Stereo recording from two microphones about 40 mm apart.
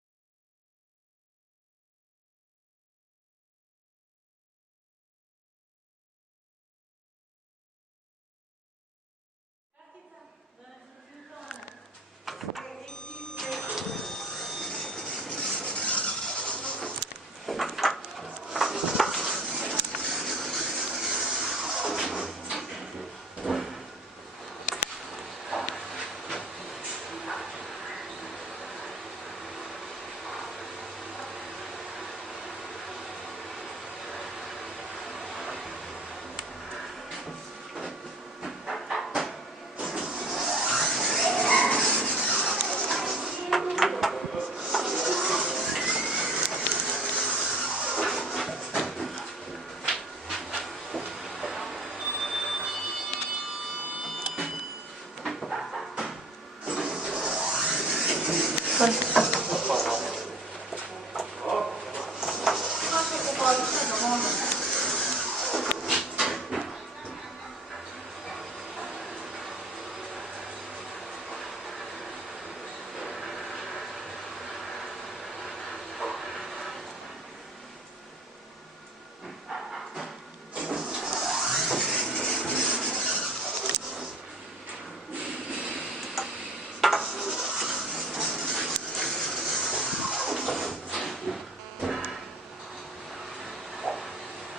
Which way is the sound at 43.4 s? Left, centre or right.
Centre.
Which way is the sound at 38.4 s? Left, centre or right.
Centre.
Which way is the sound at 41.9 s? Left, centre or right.
Centre.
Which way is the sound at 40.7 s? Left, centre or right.
Centre.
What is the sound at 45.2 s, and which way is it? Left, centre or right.
Music, centre.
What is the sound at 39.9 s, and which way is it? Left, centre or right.
Printer, centre.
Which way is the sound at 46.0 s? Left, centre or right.
Right.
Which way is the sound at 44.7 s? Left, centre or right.
Centre.